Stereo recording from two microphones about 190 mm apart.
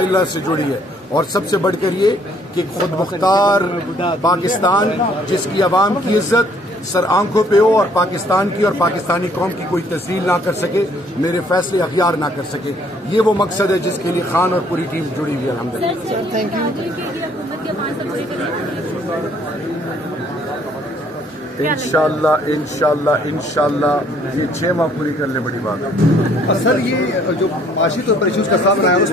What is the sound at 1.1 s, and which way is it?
A man's voice, 20° left (ahead or behind).